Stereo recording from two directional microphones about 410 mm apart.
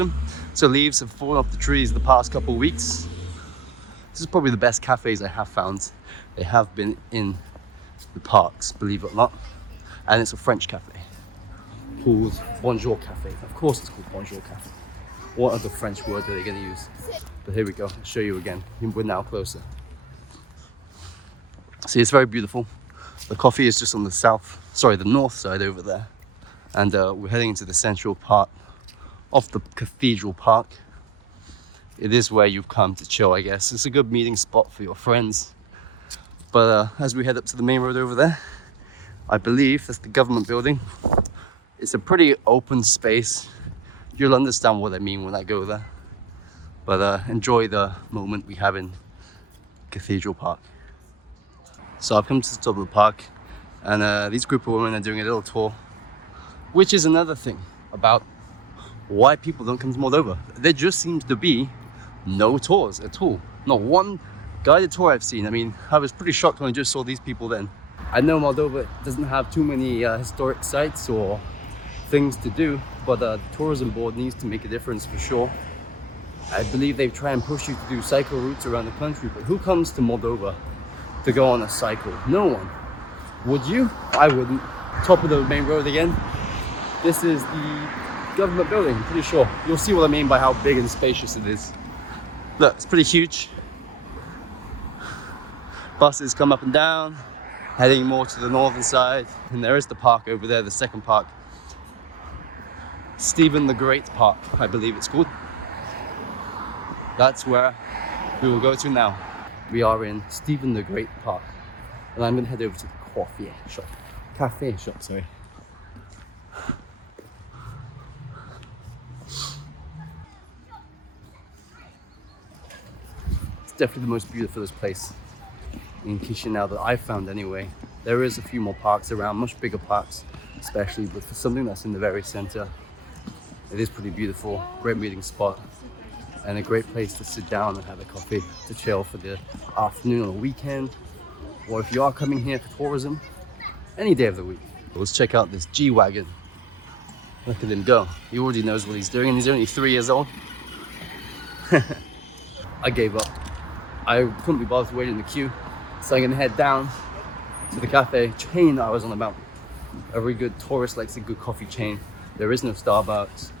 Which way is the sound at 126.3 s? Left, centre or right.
Centre.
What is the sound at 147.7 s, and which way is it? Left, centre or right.
Speech, centre.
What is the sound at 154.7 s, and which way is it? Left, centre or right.
Speech, centre.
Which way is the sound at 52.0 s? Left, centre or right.
Centre.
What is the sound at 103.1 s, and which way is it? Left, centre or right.
Speech, centre.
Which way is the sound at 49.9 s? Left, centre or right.
Centre.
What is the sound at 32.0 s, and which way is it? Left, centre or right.
Speech, centre.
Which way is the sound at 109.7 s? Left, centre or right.
Centre.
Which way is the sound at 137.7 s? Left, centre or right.
Centre.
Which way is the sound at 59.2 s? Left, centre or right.
Centre.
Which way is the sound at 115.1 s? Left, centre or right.
Centre.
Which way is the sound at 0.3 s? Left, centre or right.
Centre.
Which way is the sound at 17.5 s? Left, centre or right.
Centre.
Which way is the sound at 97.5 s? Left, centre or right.
Right.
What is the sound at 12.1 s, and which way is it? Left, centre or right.
Speech, left.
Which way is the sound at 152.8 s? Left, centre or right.
Centre.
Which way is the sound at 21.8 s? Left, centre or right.
Centre.